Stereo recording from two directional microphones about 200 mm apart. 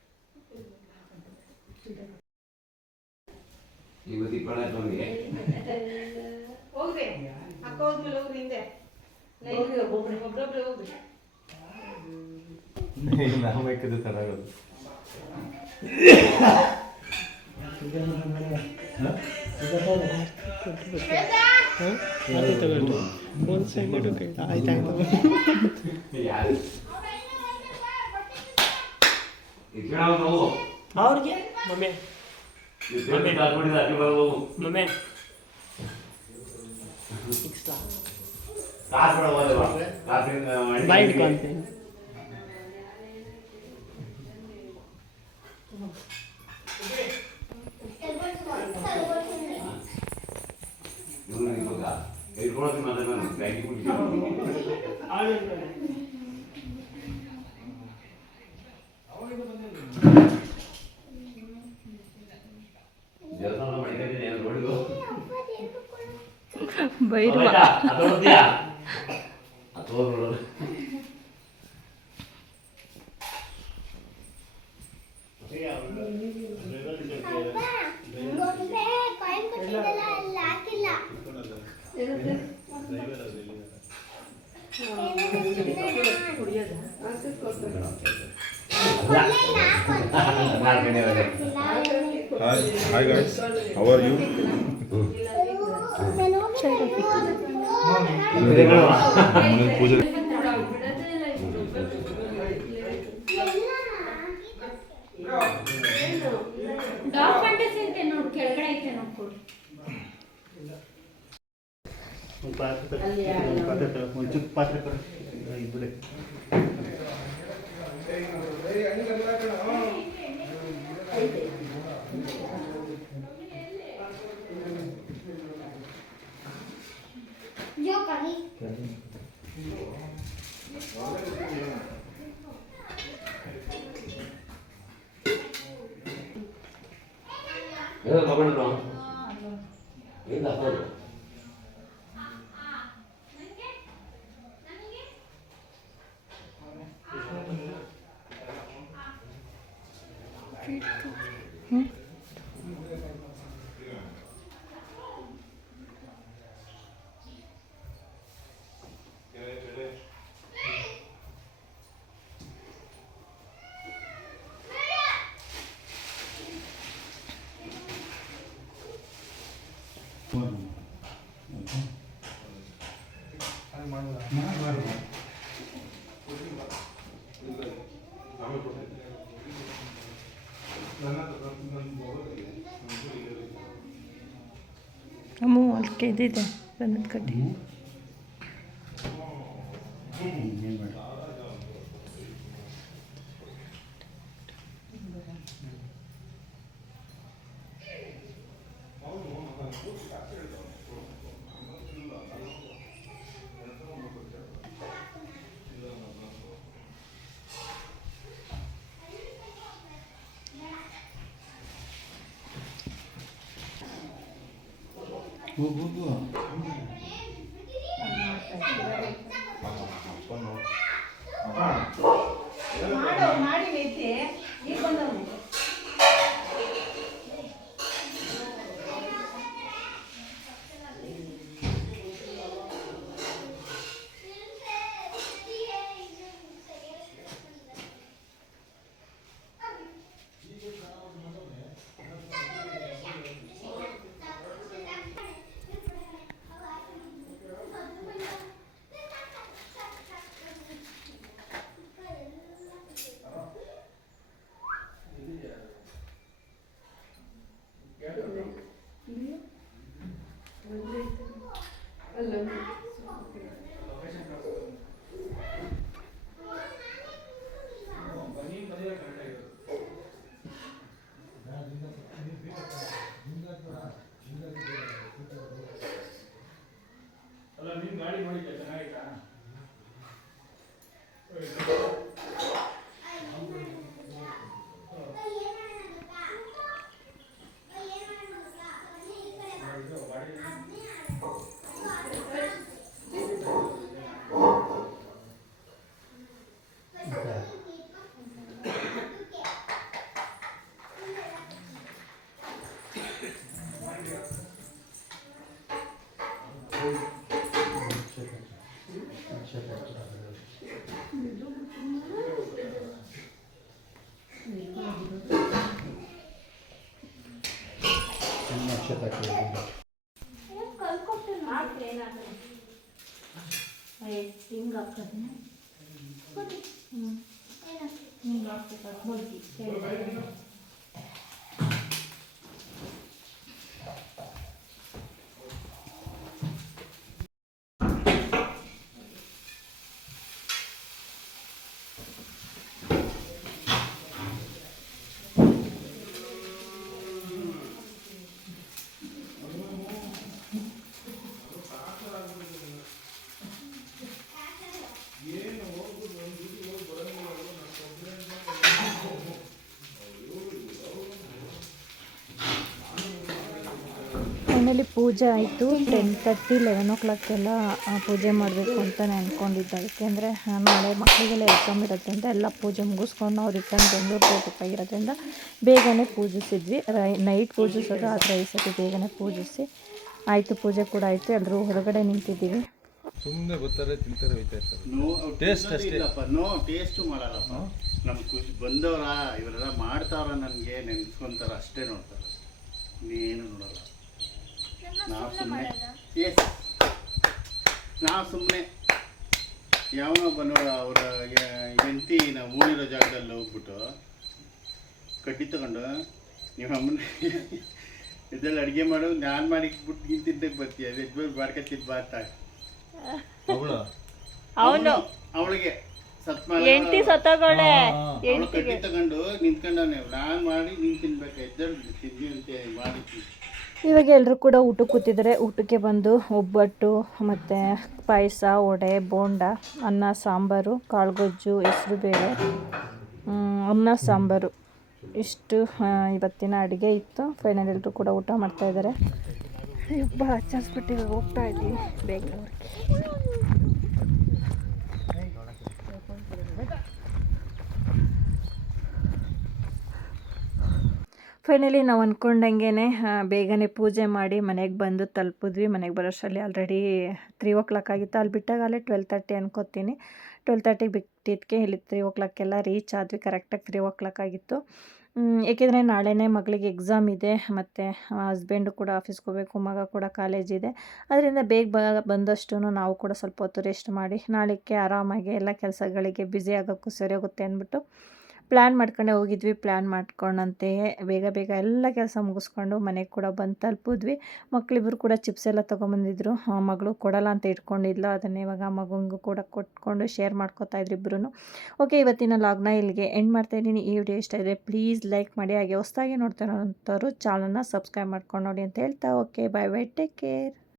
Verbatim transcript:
ಈ ಬದಿ ಪಳಾಟ ಹೋಗಿ ಹೋಗ್ರಿ ಅಕ್ಕ ಹೋದ್ಮೇಲೆ ಹೋಗ್ರಿ ಹಿಂದೆ ಒಬ್ಬೊಬ್ರೆ ಹೋಗ್ರಿ ನಾವು ಬೇಕಿದ್ದು ತರಗೋದು ಅದು ತಗೊಂಡು ಒಂದು ಸೆಕೆಂಡ್ ಆಯ್ತಾಯ್ತು ಅವ್ರಿಗೆ mummy mummy bye ಹಿಡ್ಕೊಂತೀನಿ ಬೈರುವ Hi guys, how are you? ಪೂಜೆ ಡಾಗ್ ಫ್ಯಾಂಟಸಿ ಅಂತ ನೋಡಿ ಕೆಳಗಡೆ ಐತೆ ನೋಡ್ಕೊಳ್ಳಿ ಒಂದು ಪಾತ್ರೆ ಪಾತ್ರೆ ಒಂದು ಚಿಕ್ಕ ಪಾತ್ರೆ ಇಬ್ಬರೇ Yo cari. Yo kapan dong? Ini tak perlu. Hmm? ಅಮ್ಮು ಅಲ್ಲಿ ಕೆದಿದೆ ಬನ್ನದ ಕಡ್ಡಿ Go go go. ಮಾಡು ಮಾಡಿ ನೇತಿ ಈಗ ಬಂದವು ಅಲ್ಲ ನಿಮ್ಮ ಗಾಡಿ ಮಾಡಿದ್ದೆ ಚೆನ್ನಾಗಿತ್ತಾ? ಫೈನಲಿ ಪೂಜೆ ಆಯಿತು. ಟೆನ್ ತರ್ಟಿ ಲೆವೆನ್ ಓ ಕ್ಲಾಕ್ಗೆಲ್ಲ ಪೂಜೆ ಮಾಡಬೇಕು ಅಂತಲೇ ಅಂದ್ಕೊಂಡಿದ್ದೆ. ಯಾಕೆಂದರೆ ನಾಳೆ ಮಕ್ಕಳಿಗೆಲ್ಲ ಎಕ್ಸಾಮ್ ಇರೋದ್ರಿಂದ ಎಲ್ಲ ಪೂಜೆ ಮುಗಿಸ್ಕೊಂಡು ನಾವು ರಿಟರ್ನ್ ಬೆಂಗಳೂರಿಗೆ ಹೋಗಬೇಕಾಗಿರೋದ್ರಿಂದ ಬೇಗನೆ ಪೂಜಿಸಿದ್ವಿ. ರೈ ನೈಟ್ ಪೂಜಿಸೋದು ಆದರೆ ಈ ಸತಿ ಬೇಗನೆ ಪೂಜಿಸಿ ಆಯಿತು. ಪೂಜೆ ಕೂಡ ಆಯಿತು. ಎಲ್ಲರೂ ಹೊರಗಡೆ ನಿಂತಿದ್ದೀವಿ. ಸುಮ್ಮನೆ ಬರ್ತಾರೆ, ತಿಂತಾರೆ, ಹೋಯ್ತಾ ಇರ್ತಾರೆ. ಟೇಸ್ಟ್ ಅಷ್ಟೇ. No taste ಮಾಡಲ್ಲಪ್ಪ. ನಮ್ಗೆ ಖುಷಿ ಬಂದವರ ಇವರೆಲ್ಲ ಮಾಡ್ತಾವ್ರ ನನಗೆ ನೆನೆಸ್ಕೊಂತಾರ ಅಷ್ಟೇ ನೋಡ್ತಾರೆ, ಇನ್ನೇನು ನೋಡಲ್ಲ. ನಾವು ಸುಮ್ಮನೆ ಎಸ್ ನಾವು ಸುಮ್ಮನೆ ಯಾವನೋ ಬಂದೋಳ ಅವರ ಹೆಂಡತಿ ನಾವು ಊರಿರೋ ಜಾಗದಲ್ಲಿ ಹೋಗ್ಬಿಟ್ಟು ಕಡ್ಡಿ ತಗೊಂಡು ನೀವು ಅಮ್ಮನ ಇದರಲ್ಲಿ ಅಡುಗೆ ಮಾಡು, ನಾನು ಮಾಡಿ ಬಿಟ್ಟು ನೀನು ತಿಂತಕ್ಕೆ ಬರ್ತೀಯ, ವೆಜ್ ಮಾಡ್ಕೊತಿದ್ದು ಬಾರ್ತಾ ಅವಳು ಅವನು ಅವಳಿಗೆ ಹೆಂಡತಿ ಸತ್ತೋಗಳೆ. ಅವಳು ಕಡ್ಡಿ ತಗೊಂಡು ನಿಂತ್ಕೊಂಡವನೆ, ನಾನು ಮಾಡಿ ನೀನು ತಿನ್ಬೇಕು, ಎದ್ದಲ್ಲಿ ತಿಂದಿ ಅಂತ ಮಾಡಿ. ಇವಾಗ ಎಲ್ಲರೂ ಕೂಡ ಊಟಕ್ಕೆ ಕೂತಿದ್ದಾರೆ. ಊಟಕ್ಕೆ ಬಂದು ಒಬ್ಬಟ್ಟು ಮತ್ತು ಪಾಯಸ, ವಡೆ, ಬೋಂಡ, ಅನ್ನ ಸಾಂಬಾರು, ಕಾಳುಗೊಜ್ಜು, ಹೆಸರು ಬೇಳೆ, ಅನ್ನ ಸಾಂಬಾರು ಇಷ್ಟು ಇವತ್ತಿನ ಅಡುಗೆ ಇತ್ತು. ಫೈನಲ್ ಎಲ್ಲರೂ ಕೂಡ ಊಟ ಮಾಡ್ತಾಯಿದ್ದಾರೆ. ಒಬ್ಬ ಆಚರಿಸ್ಬಿಟ್ಟು ಇವಾಗ ಹೋಗ್ತಾ ಇದ್ದೀವಿ ಬೆಂಗಳೂರಿಗೆ. ಫೈನಲಿ ನಾವು ಅಂದ್ಕೊಂಡಂಗೆ ಬೇಗನೆ ಪೂಜೆ ಮಾಡಿ ಮನೆಗೆ ಬಂದು ತಲುಪಿದ್ವಿ. ಮನೆಗೆ ಬರೋಷ್ಟರಲ್ಲಿ ಆಲ್ರೆಡಿ ತ್ರೀ ಓ ಕ್ಲಾಕ್ ಆಗಿತ್ತು. ಅಲ್ಲಿ ಬಿಟ್ಟಾಗಲೇ ಟ್ವೆಲ್ ತರ್ಟಿ ಅನ್ಕೋತೀನಿ. ಟ್ವೆಲ್ ತರ್ಟಿಗೆ ಬಿಟ್ಟಿದ್ದಕ್ಕೆ ಇಲ್ಲಿ ತ್ರೀ ಓ ಕ್ಲಾಕೆಲ್ಲ ರೀಚ್ ಆದ್ವಿ. ಕರೆಕ್ಟಾಗಿ ತ್ರೀ ಓ ಕ್ಲಾಕ್ ಆಗಿತ್ತು. ಏಕೆಂದರೆ ನಾಳೆನೇ ಮಗಳಿಗೆ ಎಕ್ಸಾಮ್ ಇದೆ, ಮತ್ತು ಹಸ್ಬೆಂಡು ಕೂಡ ಆಫೀಸ್ಗೆ ಹೋಗಬೇಕು, ಮಗ ಕೂಡ ಕಾಲೇಜ್ ಇದೆ. ಅದರಿಂದ ಬೇಗ ಬ ಬಂದಷ್ಟು ನಾವು ಕೂಡ ಸ್ವಲ್ಪ ಹೊತ್ತು ರೆಸ್ಟ್ ಮಾಡಿ ನಾಳೆಗೆ ಆರಾಮಾಗಿ ಎಲ್ಲ ಕೆಲಸಗಳಿಗೆ ಬ್ಯುಸಿ ಆಗೋಕ್ಕೂ ಸರಿ ಹೋಗುತ್ತೆ ಅಂದ್ಬಿಟ್ಟು ಪ್ಲ್ಯಾನ್ ಮಾಡ್ಕೊಂಡೆ ಹೋಗಿದ್ವಿ. ಪ್ಲ್ಯಾನ್ ಮಾಡ್ಕೊಂಡಂತೆಯೇ ಬೇಗ ಬೇಗ ಎಲ್ಲ ಕೆಲಸ ಮುಗಿಸ್ಕೊಂಡು ಮನೆಗೆ ಕೂಡ ಬಂದು ತಲುಪಿದ್ವಿ. ಮಕ್ಕಳಿಬ್ಬರು ಕೂಡ ಚಿಪ್ಸ್ ಎಲ್ಲ ತೊಗೊಂಬಂದಿದ್ರು. ಮಗಳು ಕೊಡಲ್ಲ ಅಂತ ಇಟ್ಕೊಂಡಿದ್ಲು, ಅದನ್ನೇ ಇವಾಗ ಮಗನಿಗೂ ಕೂಡ ಕೊಟ್ಕೊಂಡು ಶೇರ್ ಮಾಡ್ಕೊತಾ ಇದ್ರು ಇಬ್ಬರೂ. ಓಕೆ, ಇವತ್ತಿನ ಲಾಗ್ನ ಇಲ್ಲಿಗೆ ಎಂಡ್ ಮಾಡ್ತಾಯಿದ್ದೀನಿ. ಈ ವಿಡಿಯೋ ಇಷ್ಟ ಇದೆ ಪ್ಲೀಸ್ ಲೈಕ್ ಮಾಡಿ, ಹಾಗೆ ಹೊಸದಾಗಿ ನೋಡ್ತಾ ಇರೋಂಥವ್ರು ಚಾನಲ್ನ ಸಬ್ಸ್ಕ್ರೈಬ್ ಮಾಡ್ಕೊಂಡು ನೋಡಿ ಅಂತ ಹೇಳ್ತಾ ಓಕೆ ಬಾಯ್ ಬಾಯ್, ಟೇಕ್ ಕೇರ್.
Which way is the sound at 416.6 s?
Centre (ahead or behind).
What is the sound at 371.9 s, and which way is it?
Frying, 10° right (ahead or behind).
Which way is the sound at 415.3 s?
15° left (ahead or behind).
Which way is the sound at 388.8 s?
5° right (ahead or behind).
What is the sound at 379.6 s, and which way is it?
Frying, 15° right (ahead or behind).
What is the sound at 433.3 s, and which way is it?
Speech, 5° right (ahead or behind).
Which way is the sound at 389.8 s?
10° left (ahead or behind).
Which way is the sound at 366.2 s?
10° right (ahead or behind).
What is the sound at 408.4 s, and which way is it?
Speech, 10° left (ahead or behind).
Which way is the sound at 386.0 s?
20° right (ahead or behind).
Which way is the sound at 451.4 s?
10° right (ahead or behind).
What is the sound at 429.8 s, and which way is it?
Speech, 10° right (ahead or behind).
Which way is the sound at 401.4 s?
30° right (ahead or behind).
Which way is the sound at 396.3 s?
30° right (ahead or behind).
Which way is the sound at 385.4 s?
25° left (ahead or behind).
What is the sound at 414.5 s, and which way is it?
Speech, centre (ahead or behind).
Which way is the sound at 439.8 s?
5° left (ahead or behind).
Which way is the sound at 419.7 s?
5° left (ahead or behind).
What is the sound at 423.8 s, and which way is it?
Speech, 20° right (ahead or behind).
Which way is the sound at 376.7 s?
10° right (ahead or behind).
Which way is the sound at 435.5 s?
10° right (ahead or behind).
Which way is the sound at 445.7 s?
20° right (ahead or behind).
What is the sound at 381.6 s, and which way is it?
Speech, 10° right (ahead or behind).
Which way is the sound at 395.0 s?
Centre (ahead or behind).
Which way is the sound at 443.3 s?
Centre (ahead or behind).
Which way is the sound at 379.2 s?
Centre (ahead or behind).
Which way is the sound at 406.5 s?
5° left (ahead or behind).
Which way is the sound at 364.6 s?
20° right (ahead or behind).